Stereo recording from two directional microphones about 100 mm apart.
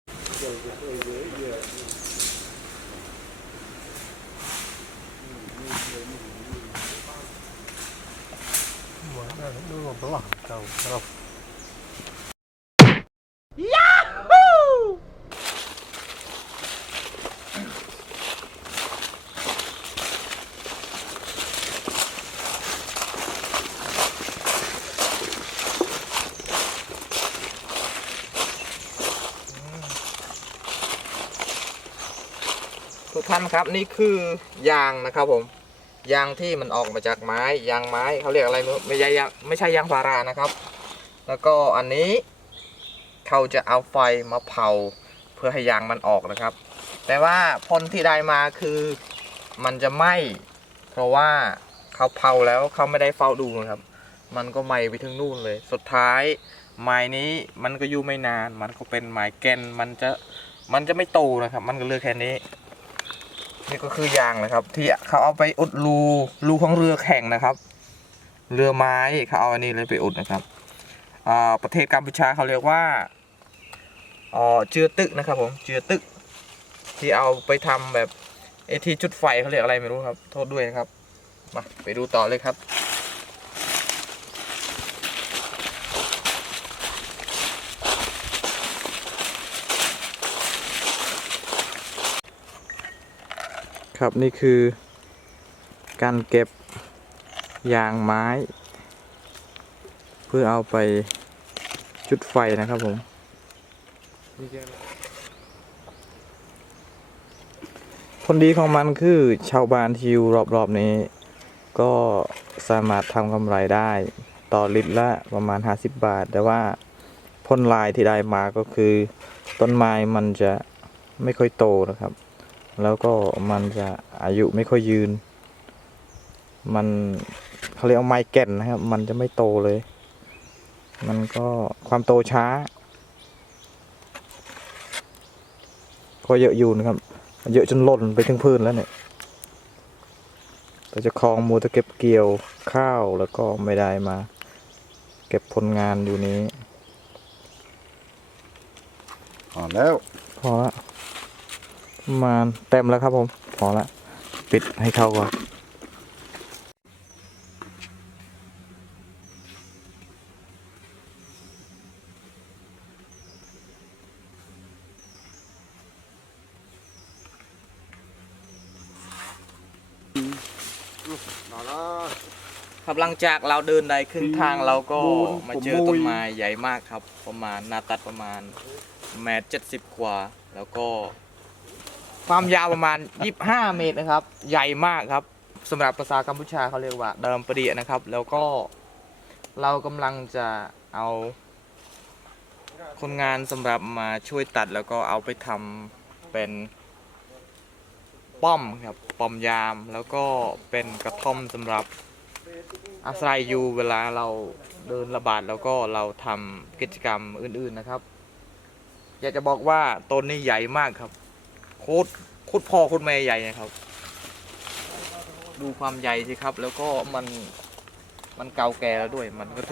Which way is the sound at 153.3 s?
20° left (ahead or behind).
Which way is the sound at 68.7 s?
30° left (ahead or behind).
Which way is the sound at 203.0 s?
10° left (ahead or behind).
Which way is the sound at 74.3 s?
15° left (ahead or behind).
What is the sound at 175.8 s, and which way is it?
Speech, 5° left (ahead or behind).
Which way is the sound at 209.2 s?
10° left (ahead or behind).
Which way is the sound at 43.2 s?
5° left (ahead or behind).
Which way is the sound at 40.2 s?
Centre (ahead or behind).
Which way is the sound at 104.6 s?
10° left (ahead or behind).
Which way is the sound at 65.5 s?
10° left (ahead or behind).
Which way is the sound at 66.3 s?
15° left (ahead or behind).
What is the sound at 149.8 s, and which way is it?
Speech, 35° right (ahead or behind).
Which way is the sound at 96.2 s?
5° right (ahead or behind).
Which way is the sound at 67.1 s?
25° left (ahead or behind).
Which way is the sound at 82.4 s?
20° left (ahead or behind).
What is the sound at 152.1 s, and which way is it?
Speech, centre (ahead or behind).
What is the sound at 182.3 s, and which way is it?
Speech, 10° left (ahead or behind).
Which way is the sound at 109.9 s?
Centre (ahead or behind).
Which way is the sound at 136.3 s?
Centre (ahead or behind).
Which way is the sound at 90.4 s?
Centre (ahead or behind).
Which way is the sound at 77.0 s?
15° left (ahead or behind).